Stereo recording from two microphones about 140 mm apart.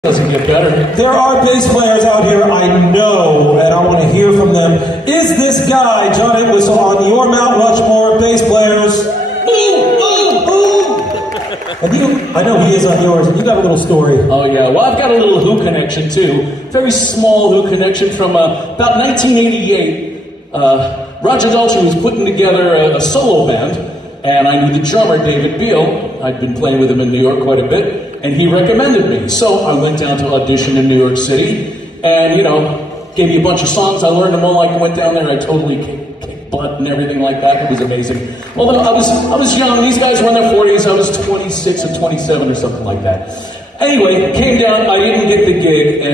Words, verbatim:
Doesn't get better. There are bass players out here I know, and I want to hear from them. Is this guy, John Entwistle, on your Mount Rushmore bass players? Ooh, ooh, ooh. And you, I know he is on yours, and you got a little story. Oh yeah, well I've got a little Who connection too. Very small Who connection from uh, about nineteen eighty-eight. Uh, Roger Daltrey was putting together a, a solo band, and I knew the drummer, David Beal. I'd been playing with him in New York quite a bit. And he recommended me. So I went down to audition in New York City, and, you know, gave me a bunch of songs. I learned them all. I went down there, I totally kicked, kicked butt and everything like that. It was amazing. Although I was, I was young. These guys were in their forties. I was twenty-six or twenty-seven or something like that. Anyway, came down. I didn't get the gig. And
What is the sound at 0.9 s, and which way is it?
A man's voice, 30° left (ahead or behind).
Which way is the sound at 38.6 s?
30° left (ahead or behind).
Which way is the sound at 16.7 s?
30° left (ahead or behind).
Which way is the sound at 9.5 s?
30° left (ahead or behind).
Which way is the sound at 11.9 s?
30° left (ahead or behind).